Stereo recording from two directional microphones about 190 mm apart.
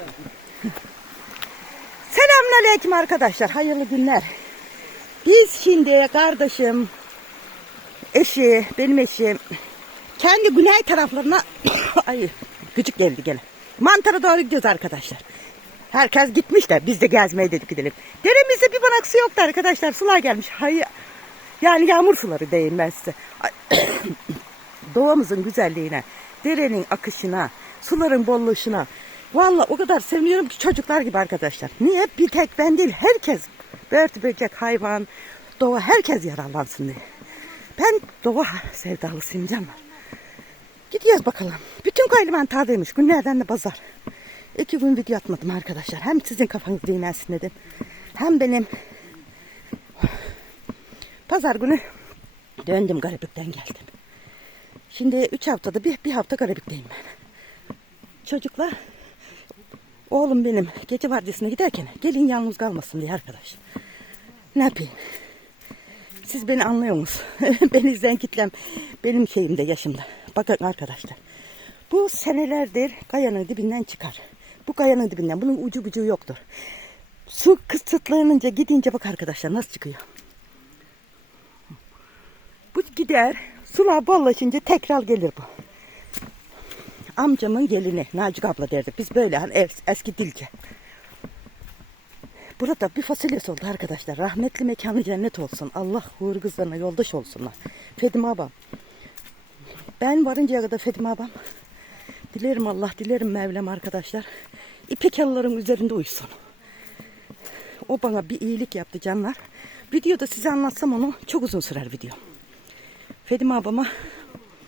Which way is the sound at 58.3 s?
40° right (ahead or behind).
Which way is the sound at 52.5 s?
20° right (ahead or behind).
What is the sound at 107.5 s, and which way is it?
Speech, 25° right (ahead or behind).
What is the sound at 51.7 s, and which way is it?
Speech, 10° right (ahead or behind).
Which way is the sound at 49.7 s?
20° right (ahead or behind).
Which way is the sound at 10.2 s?
35° right (ahead or behind).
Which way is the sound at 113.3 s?
30° right (ahead or behind).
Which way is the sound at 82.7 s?
10° right (ahead or behind).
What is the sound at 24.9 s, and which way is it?
Speech, 15° right (ahead or behind).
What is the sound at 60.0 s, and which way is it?
Speech, 30° right (ahead or behind).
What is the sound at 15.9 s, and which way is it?
Speech, 25° right (ahead or behind).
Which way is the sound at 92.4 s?
15° right (ahead or behind).